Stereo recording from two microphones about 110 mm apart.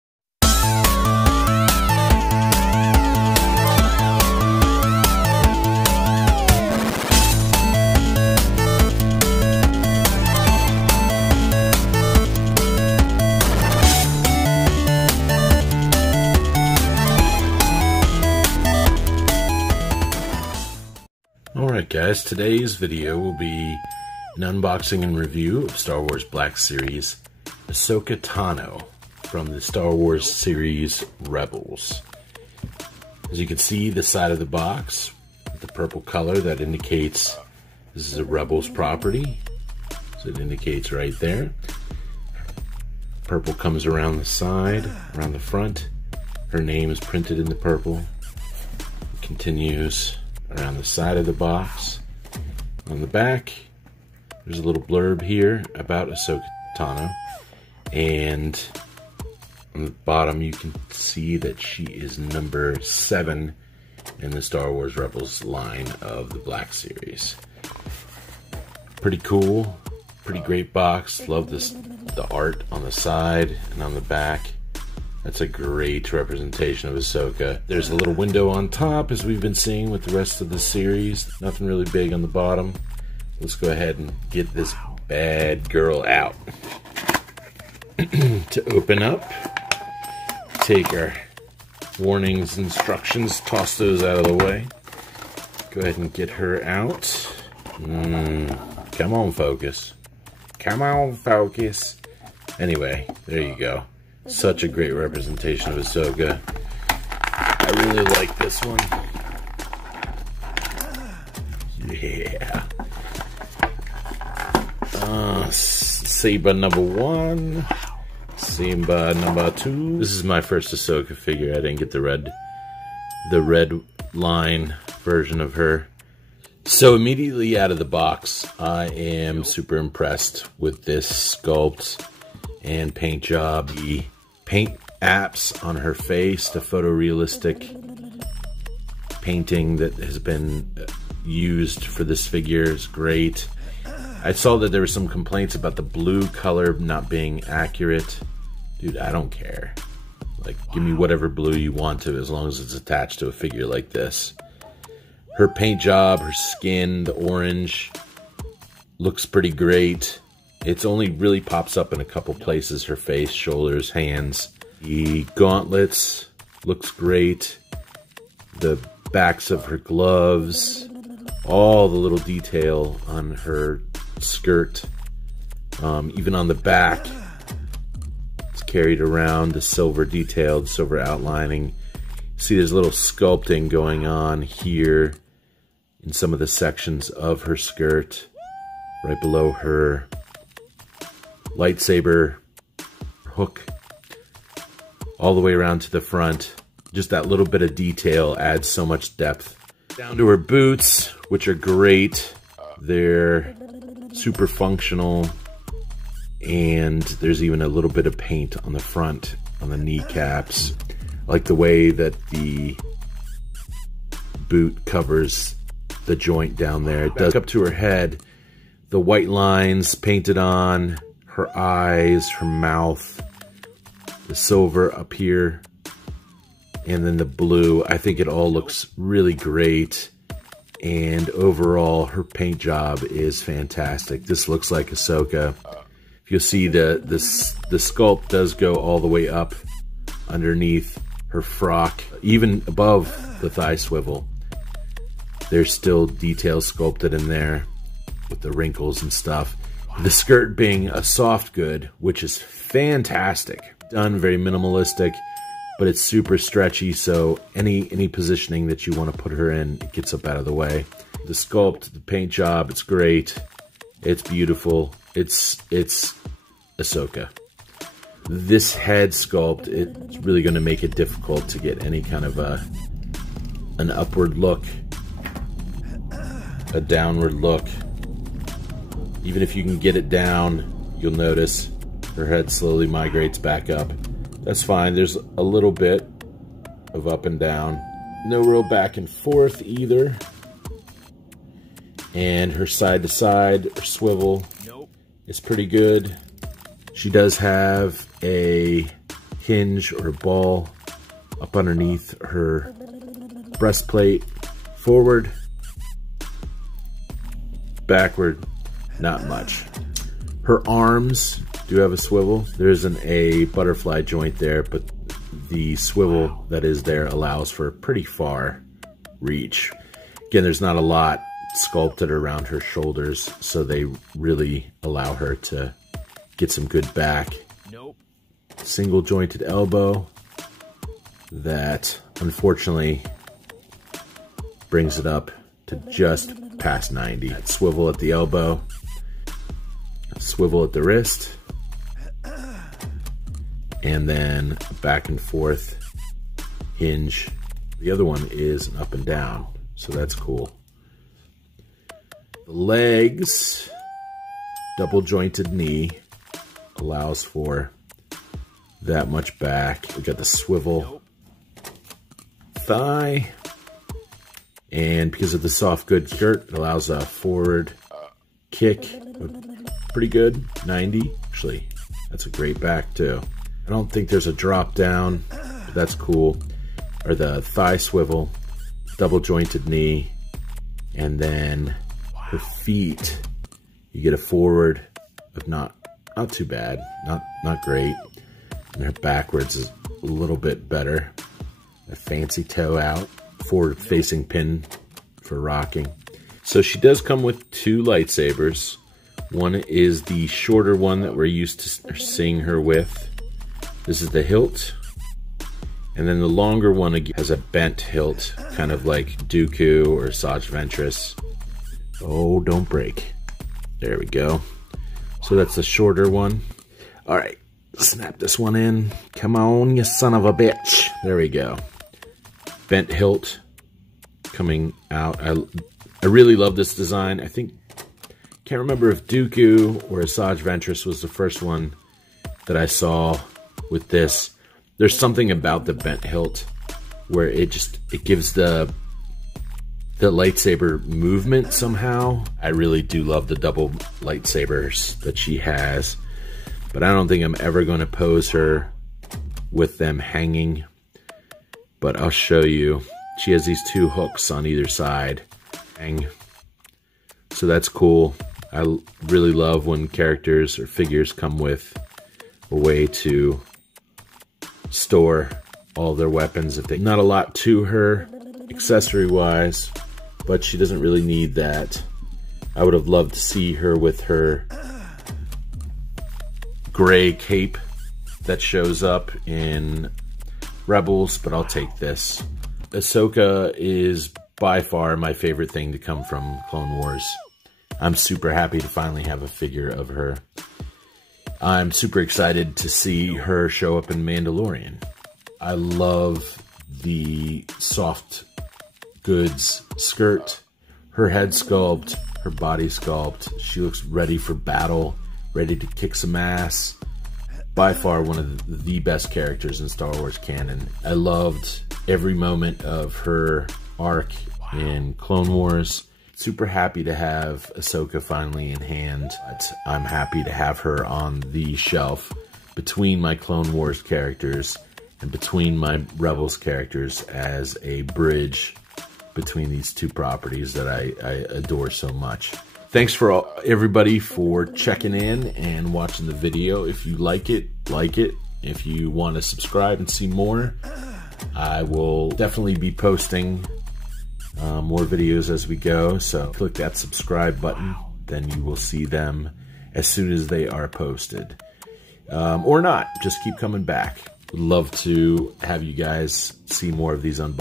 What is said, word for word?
Alright guys, today's video will be an unboxing and review of Star Wars Black Series Ahsoka Tano from the Star Wars series Rebels. As you can see, the side of the box, the purple color that indicates this is a Rebels property. So it indicates right there. Purple comes around the side, around the front. Her name is printed in the purple. It continues around the side of the box. On the back, there's a little blurb here about Ahsoka Tano, and on the bottom you can see that she is number seven in the Star Wars Rebels line of the Black Series. Pretty cool, pretty great box. Love this, the art on the side and on the back. That's a great representation of Ahsoka. There's a little window on top, as we've been seeing with the rest of the series. Nothing really big on the bottom. Let's go ahead and get this bad girl out. To open up, take our warnings, instructions, toss those out of the way. Go ahead and get her out. Mm, come on, focus. Come on, focus. Anyway, there you go. Such a great representation of Ahsoka. I really like this one. Yeah. Uh, Saber number one. Saber number two. This is my first Ahsoka figure. I didn't get the red, the red line version of her. So immediately out of the box, I am super impressed with this sculpt and paint job. The paint apps on her face, the photorealistic painting that has been used for this figure is great. I saw that there were some complaints about the blue color not being accurate. Dude, I don't care. Like, give me whatever blue you want to, as long as it's attached to a figure like this. Her paint job, her skin, the orange, looks pretty great. It's only really pops up in a couple places, her face, shoulders, hands. The gauntlets looks great. The backs of her gloves, all the little detail on her skirt, um, even on the back. It's carried around, the silver detailed, silver outlining. See, there's a little sculpting going on here in some of the sections of her skirt, right below her lightsaber hook, all the way around to the front. Just that little bit of detail adds so much depth. Down to her boots, which are great. They're super functional, and there's even a little bit of paint on the front, on the kneecaps. I like the way that the boot covers the joint down there. It does up to her head. The white lines painted on her eyes, her mouth, the silver up here, and then the blue. I think it all looks really great, and overall her paint job is fantastic. This looks like Ahsoka. You'll see the, the, the sculpt does go all the way up underneath her frock, even above the thigh swivel. There's still details sculpted in there with the wrinkles and stuff. The skirt being a soft good, which is fantastic. Done very minimalistic, but it's super stretchy, so any any positioning that you want to put her in, it gets up out of the way. The sculpt, the paint job, it's great. It's beautiful. It's it's Ahsoka. This head sculpt, it's really going to make it difficult to get any kind of a an upward look, a downward look. Even if you can get it down, you'll notice her head slowly migrates back up. That's fine. There's a little bit of up and down. No real back and forth either. And her side-to-side swivel nope. is pretty good. She does have a hinge or a ball up underneath her breastplate. Forward, backward, not much. Her arms do have a swivel. There isn't a butterfly joint there, but the swivel that is there allows for a pretty far reach. Again, there's not a lot sculpted around her shoulders, so they really allow her to get some good back. Nope. Single jointed elbow that unfortunately brings it up to just past ninety. Swivel at the elbow, swivel at the wrist, and then back and forth hinge. The other one is an up and down, so that's cool. The legs, double jointed knee, allows for that much back. We got the swivel thigh, and because of the soft good skirt, it allows a forward kick. Pretty good, ninety. Actually, that's a great back too. I don't think there's a drop down, but that's cool. Or the thigh swivel, double jointed knee, and then her feet, you get a forward of not not too bad, not not great. And her backwards is a little bit better. A fancy toe out, forward facing pin for rocking. So she does come with two lightsabers. One is the shorter one that we're used to seeing her with. This is the hilt. And then the longer one has a bent hilt, kind of like Dooku or Asajj Ventress. Oh, don't break. There we go. So that's the shorter one. All right, snap this one in. Come on, you son of a bitch. There we go. Bent hilt coming out. I, I really love this design. I think, can't remember if Dooku or Asajj Ventress was the first one that I saw with this. There's something about the bent hilt where it just, it gives the the lightsaber movement somehow. I really do love the double lightsabers that she has, but I don't think I'm ever going to pose her with them hanging. But I'll show you. She has these two hooks on either side. So that's cool. I really love when characters or figures come with a way to store all their weapons. If they, not a lot to her accessory wise, but she doesn't really need that. I would have loved to see her with her gray cape that shows up in Rebels, but I'll take this. Ahsoka is by far my favorite thing to come from Clone Wars. I'm super happy to finally have a figure of her. I'm super excited to see her show up in Mandalorian. I love the soft goods skirt, her head sculpt, her body sculpt. She looks ready for battle, ready to kick some ass. By far one of the best characters in Star Wars canon. I loved every moment of her arc in Clone Wars. Super happy to have Ahsoka finally in hand. But I'm happy to have her on the shelf between my Clone Wars characters and between my Rebels characters as a bridge between these two properties that I, I adore so much. Thanks for all, everybody for checking in and watching the video. If you like it, like it. If you want to subscribe and see more, I will definitely be posting uh, more videos as we go. So click that subscribe button, then you will see them as soon as they are posted. Um, or not, just keep coming back. Would love to have you guys see more of these unboxings.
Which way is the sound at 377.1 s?
35° left (ahead or behind).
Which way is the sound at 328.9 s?
30° left (ahead or behind).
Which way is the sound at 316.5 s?
25° left (ahead or behind).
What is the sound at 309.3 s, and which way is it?
Speech, 30° left (ahead or behind).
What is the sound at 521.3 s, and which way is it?
Speech, 40° left (ahead or behind).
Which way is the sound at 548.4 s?
20° left (ahead or behind).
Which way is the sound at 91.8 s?
Centre (ahead or behind).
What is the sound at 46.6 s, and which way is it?
Speech, 10° left (ahead or behind).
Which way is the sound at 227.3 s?
15° left (ahead or behind).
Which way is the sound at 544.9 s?
25° left (ahead or behind).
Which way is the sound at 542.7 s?
20° left (ahead or behind).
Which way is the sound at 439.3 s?
Centre (ahead or behind).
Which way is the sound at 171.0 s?
Centre (ahead or behind).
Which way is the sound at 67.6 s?
Centre (ahead or behind).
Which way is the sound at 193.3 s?
15° left (ahead or behind).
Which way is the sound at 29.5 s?
15° left (ahead or behind).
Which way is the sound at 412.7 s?
15° left (ahead or behind).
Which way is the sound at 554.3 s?
45° left (ahead or behind).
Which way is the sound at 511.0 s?
40° left (ahead or behind).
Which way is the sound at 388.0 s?
Centre (ahead or behind).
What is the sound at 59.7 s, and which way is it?
Speech, 10° left (ahead or behind).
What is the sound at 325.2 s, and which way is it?
Speech, 30° left (ahead or behind).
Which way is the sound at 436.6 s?
Centre (ahead or behind).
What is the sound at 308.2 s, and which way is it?
Speech, 20° left (ahead or behind).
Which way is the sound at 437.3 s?
10° left (ahead or behind).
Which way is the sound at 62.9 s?
15° left (ahead or behind).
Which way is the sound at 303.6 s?
30° left (ahead or behind).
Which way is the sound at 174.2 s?
10° left (ahead or behind).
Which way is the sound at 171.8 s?
15° left (ahead or behind).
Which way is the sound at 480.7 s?
5° left (ahead or behind).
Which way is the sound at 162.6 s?
5° left (ahead or behind).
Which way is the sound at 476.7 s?
5° left (ahead or behind).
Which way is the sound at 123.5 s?
10° left (ahead or behind).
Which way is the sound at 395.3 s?
30° left (ahead or behind).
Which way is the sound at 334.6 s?
30° left (ahead or behind).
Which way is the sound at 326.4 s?
30° left (ahead or behind).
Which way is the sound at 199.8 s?
5° left (ahead or behind).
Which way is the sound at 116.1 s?
15° left (ahead or behind).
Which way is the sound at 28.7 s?
Centre (ahead or behind).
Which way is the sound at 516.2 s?
30° left (ahead or behind).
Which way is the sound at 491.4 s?
40° left (ahead or behind).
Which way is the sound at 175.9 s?
15° left (ahead or behind).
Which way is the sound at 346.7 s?
30° left (ahead or behind).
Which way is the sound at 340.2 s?
30° left (ahead or behind).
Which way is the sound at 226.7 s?
Centre (ahead or behind).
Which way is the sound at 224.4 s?
20° left (ahead or behind).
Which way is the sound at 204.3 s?
10° left (ahead or behind).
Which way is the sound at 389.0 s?
30° left (ahead or behind).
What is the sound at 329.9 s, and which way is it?
Music, centre (ahead or behind).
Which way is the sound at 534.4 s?
30° left (ahead or behind).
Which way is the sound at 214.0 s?
Centre (ahead or behind).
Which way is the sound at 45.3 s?
10° left (ahead or behind).